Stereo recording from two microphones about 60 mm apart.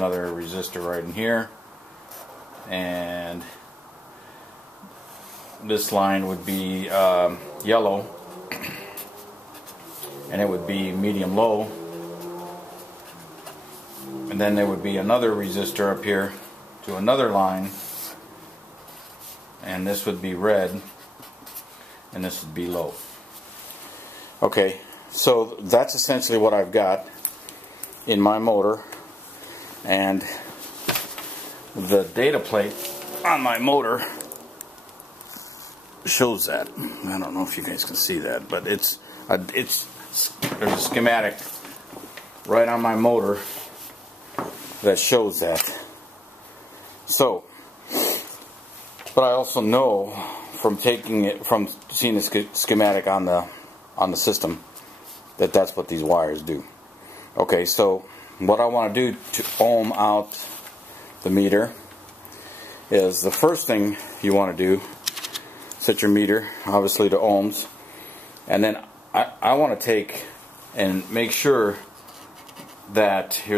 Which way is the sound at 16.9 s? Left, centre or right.
Centre.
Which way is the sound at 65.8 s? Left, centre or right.
Left.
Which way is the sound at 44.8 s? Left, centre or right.
Left.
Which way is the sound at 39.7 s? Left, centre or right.
Left.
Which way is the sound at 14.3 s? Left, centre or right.
Left.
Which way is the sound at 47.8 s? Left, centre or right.
Left.